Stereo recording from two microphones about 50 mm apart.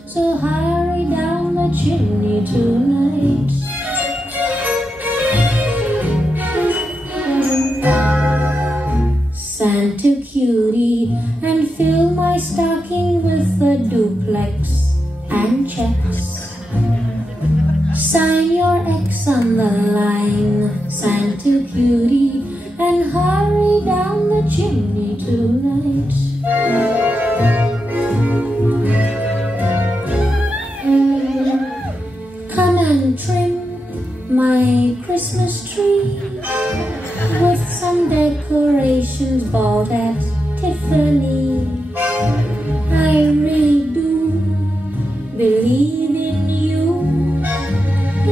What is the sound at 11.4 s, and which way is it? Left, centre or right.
Music, right.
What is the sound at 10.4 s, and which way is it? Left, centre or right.
Child singing, right.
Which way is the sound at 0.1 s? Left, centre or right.
Right.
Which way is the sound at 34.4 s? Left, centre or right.
Right.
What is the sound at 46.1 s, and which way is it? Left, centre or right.
Music, right.